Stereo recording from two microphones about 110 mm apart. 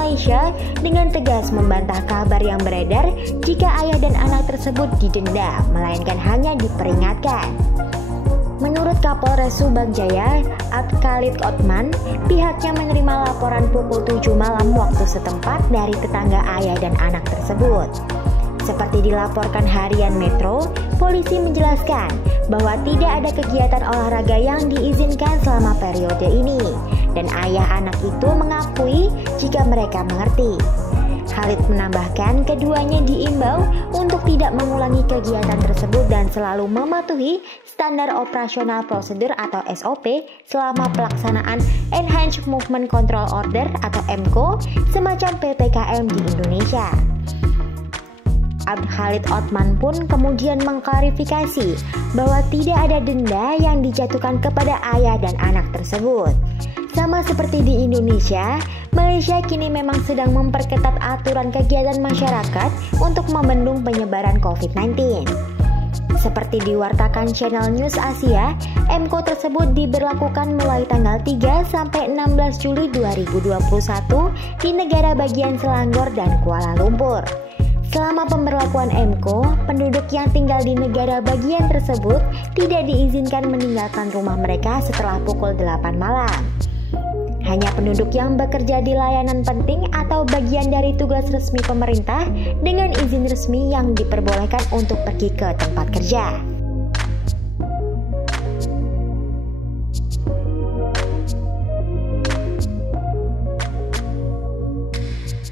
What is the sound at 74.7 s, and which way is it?
Speech, 90° right.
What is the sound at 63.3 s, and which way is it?
Speech, 65° right (ahead or behind).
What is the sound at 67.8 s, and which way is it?
Speech, 70° right (ahead or behind).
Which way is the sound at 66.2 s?
90° right.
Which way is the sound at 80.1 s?
80° right.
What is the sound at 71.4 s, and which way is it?
Speech, 90° right.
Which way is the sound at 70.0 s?
70° right (ahead or behind).